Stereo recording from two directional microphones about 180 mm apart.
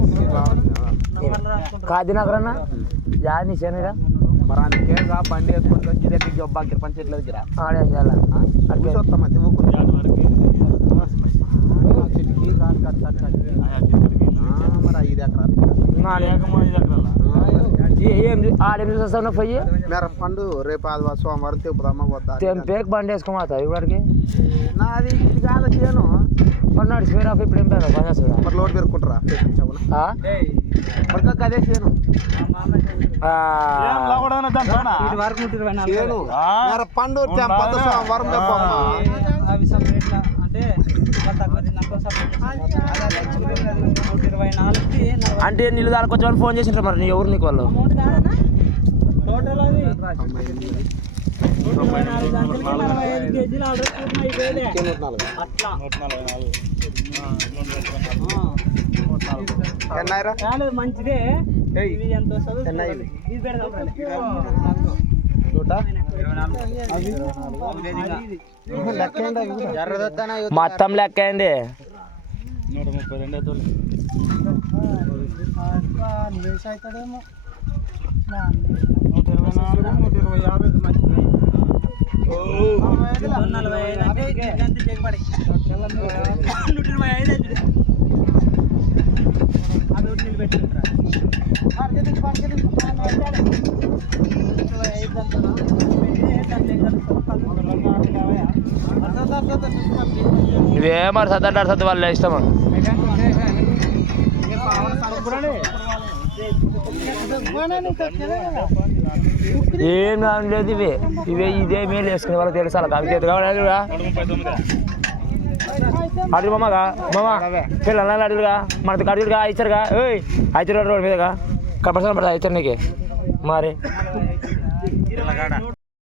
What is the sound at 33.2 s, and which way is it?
Speech, 15° left (ahead or behind).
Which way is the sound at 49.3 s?
85° right.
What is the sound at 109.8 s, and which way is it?
Speech, 30° left (ahead or behind).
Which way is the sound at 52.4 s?
15° left (ahead or behind).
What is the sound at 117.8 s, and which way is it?
Speech, 40° left (ahead or behind).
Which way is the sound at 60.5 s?
35° right (ahead or behind).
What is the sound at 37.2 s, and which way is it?
Speech, 45° left (ahead or behind).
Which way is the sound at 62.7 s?
50° left (ahead or behind).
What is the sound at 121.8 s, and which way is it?
Speech, 30° left (ahead or behind).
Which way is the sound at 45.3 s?
15° left (ahead or behind).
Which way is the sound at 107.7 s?
20° left (ahead or behind).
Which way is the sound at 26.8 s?
Centre (ahead or behind).